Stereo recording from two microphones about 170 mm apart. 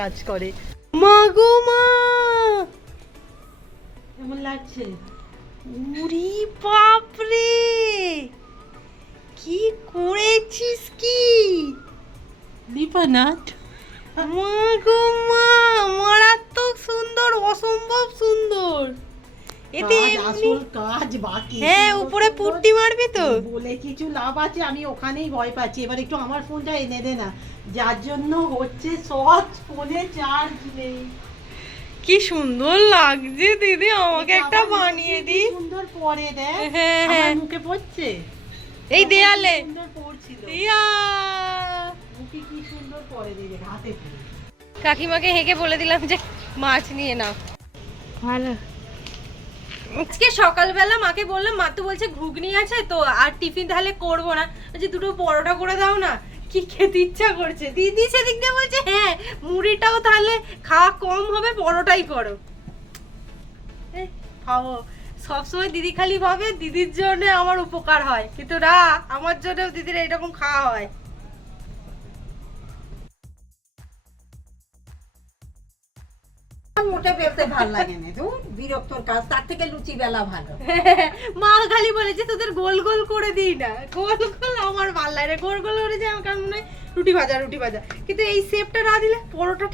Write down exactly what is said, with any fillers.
কাজ করে। মা গো মা, কেমন লাগছে? উরি বাপরে, কি করেছিস কি দীপানাথ? মা গো মা, মারাত্মক সুন্দর, অসম্ভব সুন্দর। এতে আসল কাজ বাকি। হ্যাঁ, উপরে পুট্টি মারবি তো? বলে কিছু লাভ আছে? আমি ওখানেই ভয় পাচ্ছি। এবার একটু আমার ফোনটা এনে দে না, যার জন্য হচ্ছে সহজ ফোনে চার্জ নেই। কি সুন্দর লাগছে দিদি, আমাকে একটা বানিয়ে দি। সুন্দর পরে দেখ। হ্যাঁ হ্যাঁ, মুখে পড়ছে এই দেয়ালে। সুন্দর পড়ছিল। ইয়া, মুখে কি সুন্দর পরে দে, হাতে পড়ে। কাকিমাকে হেঁকে বলে দিলাম যে মাছ নিয়ে নাও। ভালো। আজকে সকালবেলা মাকে বললাম, মা তো বলছে ঘুগনি আছে তো আর টিফিন তাহলে করবো না, যে দুটো পরোটা করে দাও না, কি খেতে ইচ্ছা করছে। দিদি সেদিক দিয়ে বলছে হ্যাঁ মুড়িটাও তাহলে খাওয়া কম হবে, পরোটাই করো। খাও, সবসময় দিদি খালি ভাবে দিদির জন্য আমার উপকার হয়, কিন্তু না, আমার জন্য দিদির এইরকম খাওয়া হয়। মোটে বেলতে ভালো লাগে না, তো বিরক্তর কাজ, তার থেকে লুচি বেলা ভালো। মা খালি বলেছে তোদের গোল গোল করে দিই না, গোল গোল আমার ভালো লাগে, গোল গোল করে যে আমার মনে হয় রুটি ভাজা রুটি ভাজা, কিন্তু এই শেপটা না দিলে পরোটা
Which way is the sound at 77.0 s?
20° left (ahead or behind).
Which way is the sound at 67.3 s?
10° right (ahead or behind).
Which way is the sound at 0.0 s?
10° left (ahead or behind).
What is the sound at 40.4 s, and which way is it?
Speech, 5° right (ahead or behind).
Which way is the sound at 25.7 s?
45° right (ahead or behind).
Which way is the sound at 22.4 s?
Centre (ahead or behind).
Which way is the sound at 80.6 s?
5° left (ahead or behind).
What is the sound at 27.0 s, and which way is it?
A woman's voice, 20° right (ahead or behind).